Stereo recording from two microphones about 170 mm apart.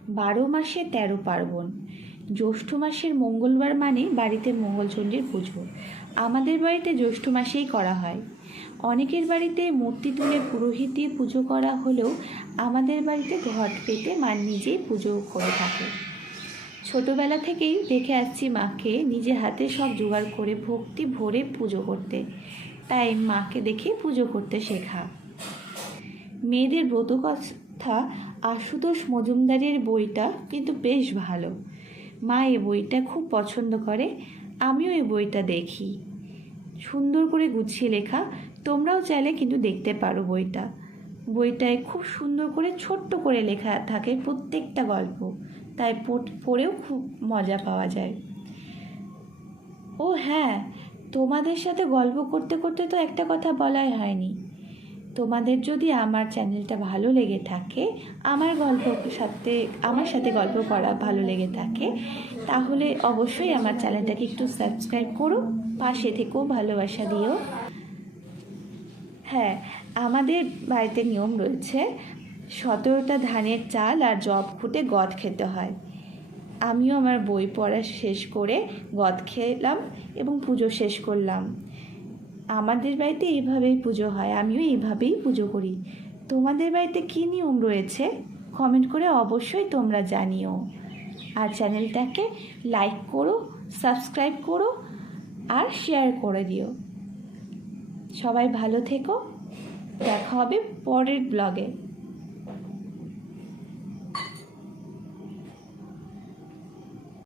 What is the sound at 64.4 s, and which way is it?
Speech, 35° right (ahead or behind).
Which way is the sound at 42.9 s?
35° right (ahead or behind).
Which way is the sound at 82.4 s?
35° right (ahead or behind).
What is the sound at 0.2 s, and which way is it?
A woman's voice, 40° right (ahead or behind).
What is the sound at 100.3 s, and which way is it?
Speech, 35° right (ahead or behind).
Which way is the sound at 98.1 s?
35° right (ahead or behind).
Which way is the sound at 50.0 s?
35° right (ahead or behind).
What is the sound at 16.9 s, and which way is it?
A woman's voice, 35° right (ahead or behind).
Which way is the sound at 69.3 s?
40° right (ahead or behind).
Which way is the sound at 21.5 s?
40° right (ahead or behind).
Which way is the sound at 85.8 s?
40° right (ahead or behind).